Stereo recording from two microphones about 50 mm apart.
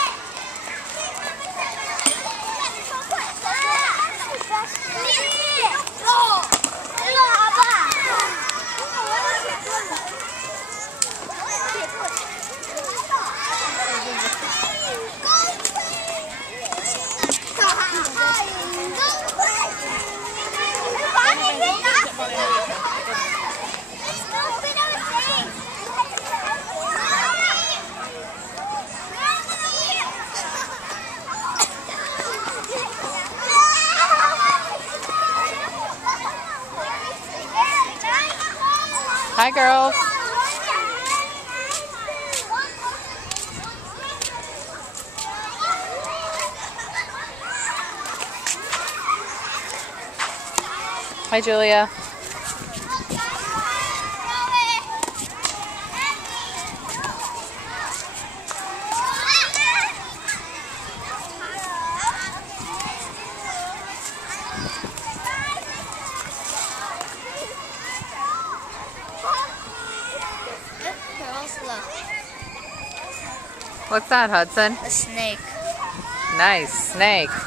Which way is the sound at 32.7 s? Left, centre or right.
Left.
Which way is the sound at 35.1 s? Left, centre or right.
Right.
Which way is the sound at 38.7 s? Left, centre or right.
Right.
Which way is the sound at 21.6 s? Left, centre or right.
Centre.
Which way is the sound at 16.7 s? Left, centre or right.
Left.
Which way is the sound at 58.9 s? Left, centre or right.
Left.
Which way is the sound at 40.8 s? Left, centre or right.
Right.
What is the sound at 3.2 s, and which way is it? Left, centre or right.
Splash, left.